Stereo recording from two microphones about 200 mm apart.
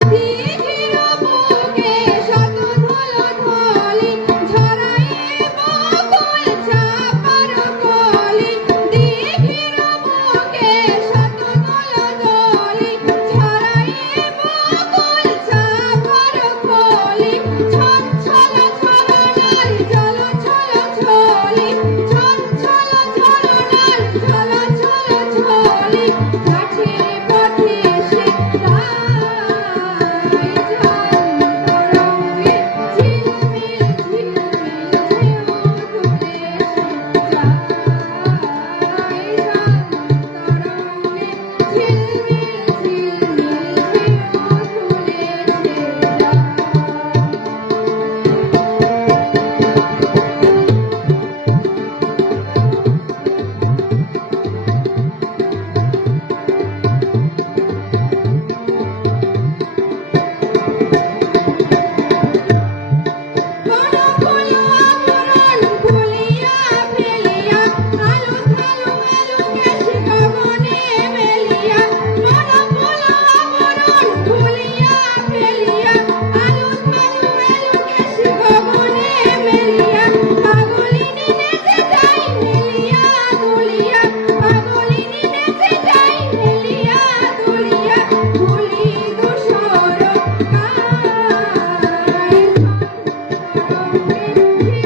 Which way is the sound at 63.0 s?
60° right (ahead or behind).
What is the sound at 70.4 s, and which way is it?
Music, 60° right (ahead or behind).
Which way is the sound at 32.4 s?
45° right (ahead or behind).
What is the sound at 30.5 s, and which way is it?
Music, 50° right (ahead or behind).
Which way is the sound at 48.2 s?
50° right (ahead or behind).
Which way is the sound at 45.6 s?
55° right (ahead or behind).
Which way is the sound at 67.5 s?
60° right (ahead or behind).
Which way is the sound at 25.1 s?
50° right (ahead or behind).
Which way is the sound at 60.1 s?
50° right (ahead or behind).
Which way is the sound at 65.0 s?
60° right (ahead or behind).